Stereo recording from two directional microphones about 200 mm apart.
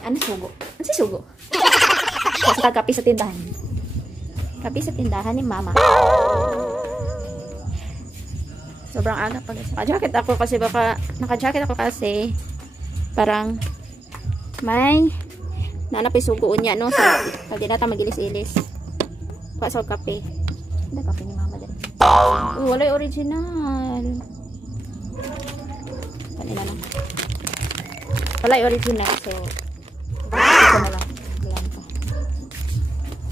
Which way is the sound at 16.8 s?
Centre (ahead or behind).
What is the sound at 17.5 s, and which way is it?
Speech, 20° left (ahead or behind).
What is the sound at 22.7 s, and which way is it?
A woman's voice, 20° left (ahead or behind).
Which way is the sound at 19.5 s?
15° left (ahead or behind).